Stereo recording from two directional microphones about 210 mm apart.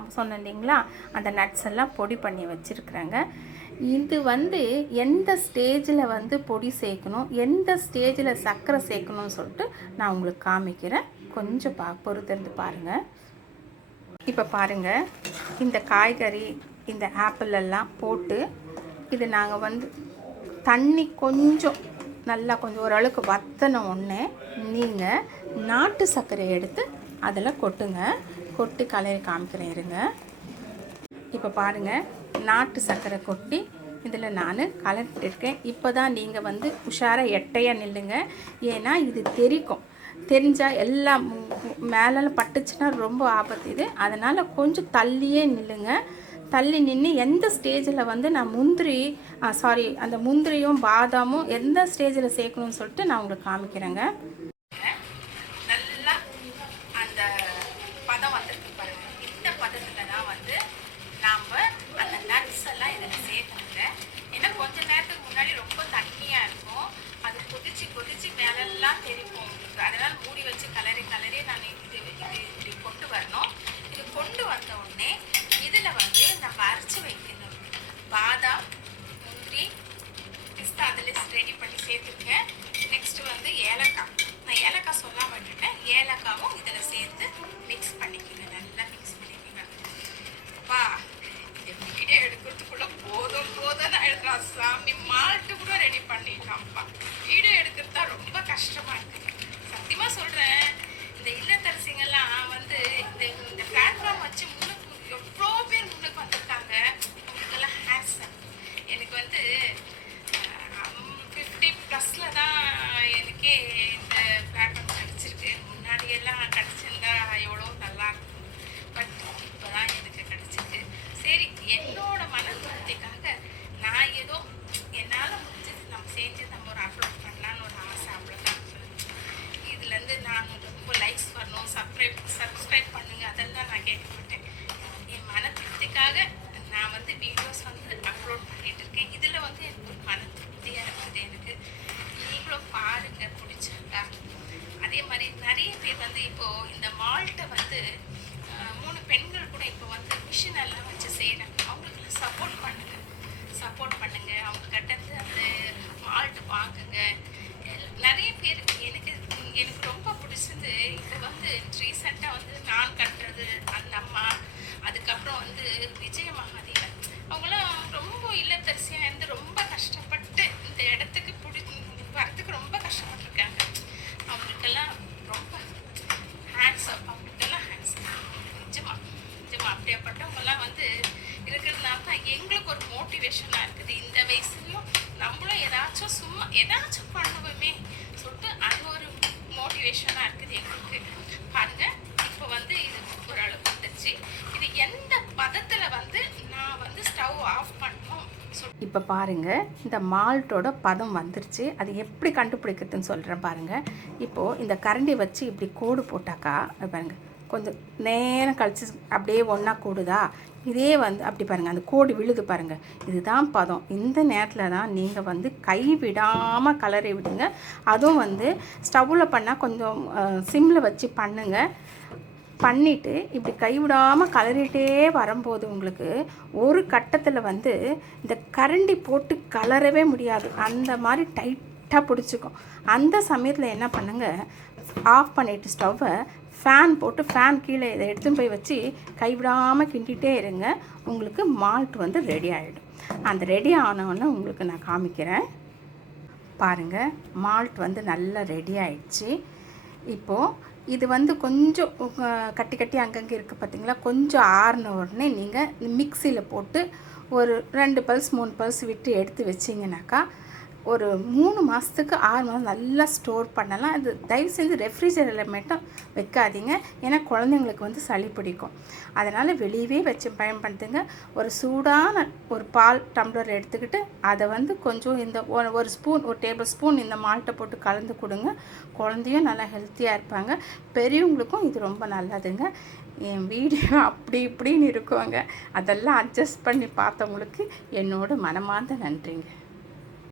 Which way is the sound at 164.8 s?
40° left (ahead or behind).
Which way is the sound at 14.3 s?
10° right (ahead or behind).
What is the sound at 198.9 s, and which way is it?
A woman's voice, 10° right (ahead or behind).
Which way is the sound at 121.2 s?
40° left (ahead or behind).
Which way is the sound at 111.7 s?
35° left (ahead or behind).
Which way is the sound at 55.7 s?
35° left (ahead or behind).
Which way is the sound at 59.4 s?
35° left (ahead or behind).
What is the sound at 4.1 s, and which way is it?
A woman's voice, 20° right (ahead or behind).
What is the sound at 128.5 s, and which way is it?
Tick-tock, 35° left (ahead or behind).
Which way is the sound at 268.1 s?
15° right (ahead or behind).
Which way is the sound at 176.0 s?
35° left (ahead or behind).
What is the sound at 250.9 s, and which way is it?
A woman's voice, 15° right (ahead or behind).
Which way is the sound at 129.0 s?
35° left (ahead or behind).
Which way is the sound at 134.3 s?
35° left (ahead or behind).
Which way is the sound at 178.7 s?
40° left (ahead or behind).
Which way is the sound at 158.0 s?
40° left (ahead or behind).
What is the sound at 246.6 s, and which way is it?
A woman's voice, 10° right (ahead or behind).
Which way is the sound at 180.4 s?
35° left (ahead or behind).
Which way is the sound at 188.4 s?
40° left (ahead or behind).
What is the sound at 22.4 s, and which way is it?
A woman's voice, 10° right (ahead or behind).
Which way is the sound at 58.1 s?
35° left (ahead or behind).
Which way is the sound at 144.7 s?
35° left (ahead or behind).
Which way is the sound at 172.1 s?
35° left (ahead or behind).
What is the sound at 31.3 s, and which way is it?
A woman's voice, 5° right (ahead or behind).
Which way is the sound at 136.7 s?
35° left (ahead or behind).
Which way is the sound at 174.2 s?
35° left (ahead or behind).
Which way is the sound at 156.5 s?
40° left (ahead or behind).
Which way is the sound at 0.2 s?
10° right (ahead or behind).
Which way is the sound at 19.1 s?
10° right (ahead or behind).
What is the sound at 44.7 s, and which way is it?
A woman's voice, 5° right (ahead or behind).